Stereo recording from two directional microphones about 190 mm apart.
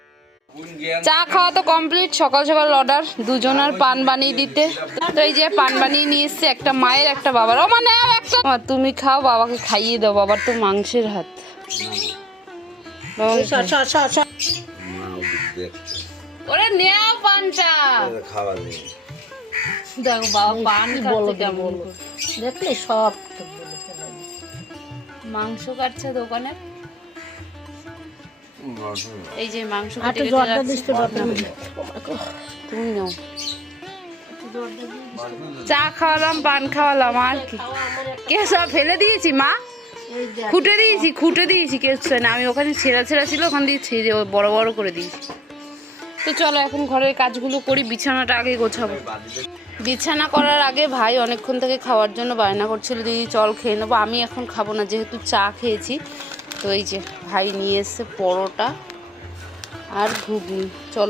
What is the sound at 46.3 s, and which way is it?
Speech, 25° right (ahead or behind).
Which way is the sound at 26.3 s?
25° left (ahead or behind).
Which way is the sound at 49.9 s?
10° right (ahead or behind).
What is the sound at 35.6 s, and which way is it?
Speech, 15° right (ahead or behind).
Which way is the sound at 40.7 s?
15° right (ahead or behind).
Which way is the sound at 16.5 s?
20° left (ahead or behind).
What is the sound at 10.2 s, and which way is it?
Speech, centre (ahead or behind).